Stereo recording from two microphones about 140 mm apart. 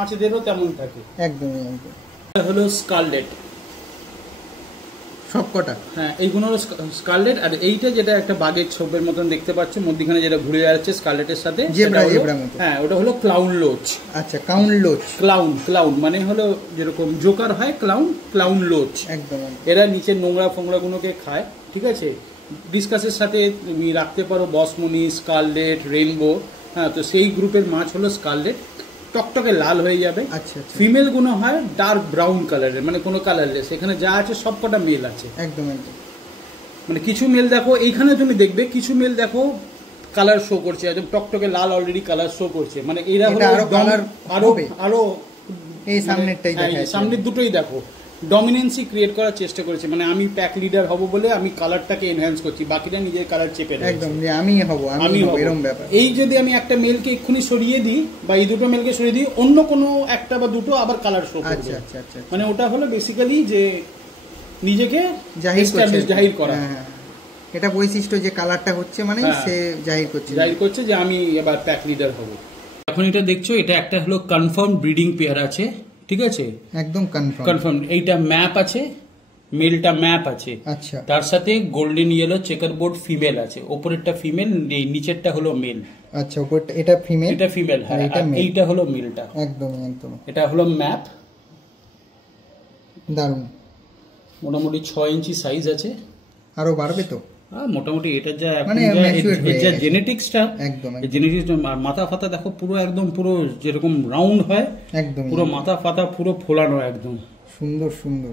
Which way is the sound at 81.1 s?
45° left (ahead or behind).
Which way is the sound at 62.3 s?
45° right (ahead or behind).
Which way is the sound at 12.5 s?
25° right (ahead or behind).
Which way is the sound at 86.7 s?
10° left (ahead or behind).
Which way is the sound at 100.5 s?
Centre (ahead or behind).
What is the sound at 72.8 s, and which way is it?
Speech, 55° left (ahead or behind).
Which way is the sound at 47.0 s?
30° right (ahead or behind).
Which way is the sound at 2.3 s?
40° right (ahead or behind).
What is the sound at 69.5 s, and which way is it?
Speech, 15° left (ahead or behind).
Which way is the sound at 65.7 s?
40° right (ahead or behind).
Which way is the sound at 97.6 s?
50° left (ahead or behind).